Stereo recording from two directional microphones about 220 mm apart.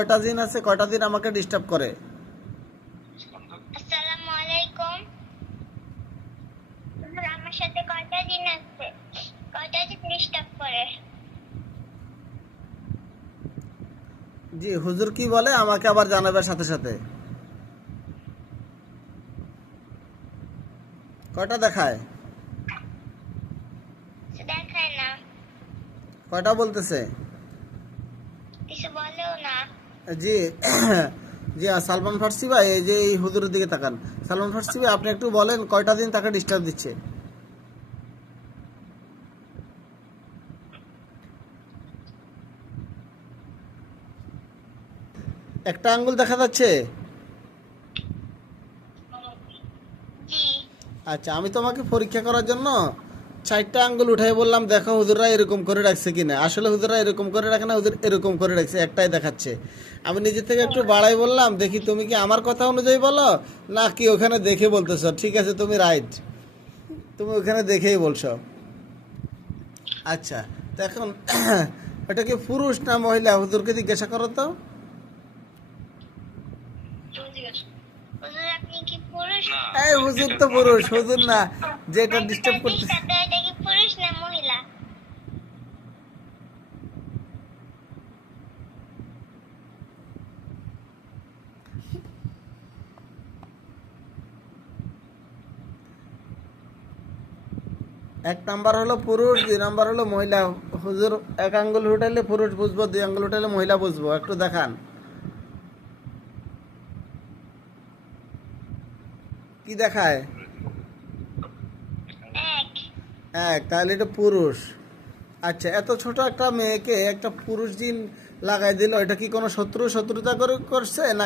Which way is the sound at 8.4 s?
30° right (ahead or behind).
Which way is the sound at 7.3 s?
35° right (ahead or behind).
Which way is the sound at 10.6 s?
35° right (ahead or behind).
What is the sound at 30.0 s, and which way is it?
Speech, 10° right (ahead or behind).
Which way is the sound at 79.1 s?
5° right (ahead or behind).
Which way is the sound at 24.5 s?
35° right (ahead or behind).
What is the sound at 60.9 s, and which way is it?
A man's voice, 20° right (ahead or behind).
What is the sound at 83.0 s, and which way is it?
Child singing, 30° right (ahead or behind).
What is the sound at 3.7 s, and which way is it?
Child singing, 30° right (ahead or behind).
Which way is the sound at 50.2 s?
35° right (ahead or behind).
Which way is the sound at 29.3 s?
35° right (ahead or behind).